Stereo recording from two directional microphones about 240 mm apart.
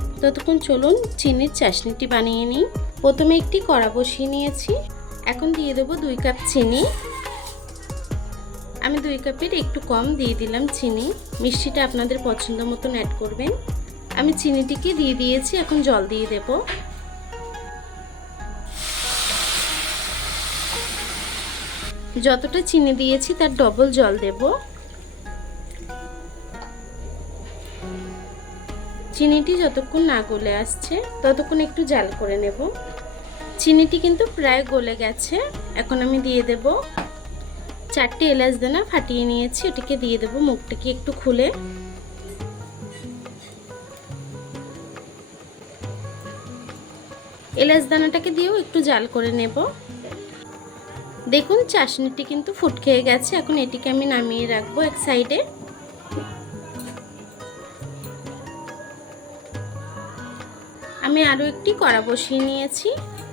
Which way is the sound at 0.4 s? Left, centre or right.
Left.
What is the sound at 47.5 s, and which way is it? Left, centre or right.
Speech, left.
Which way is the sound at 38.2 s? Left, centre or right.
Left.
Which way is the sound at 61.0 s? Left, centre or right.
Left.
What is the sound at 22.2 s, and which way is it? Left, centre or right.
A woman's voice, left.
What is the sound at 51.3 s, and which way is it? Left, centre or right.
Speech, left.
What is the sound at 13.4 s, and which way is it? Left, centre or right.
Music, centre.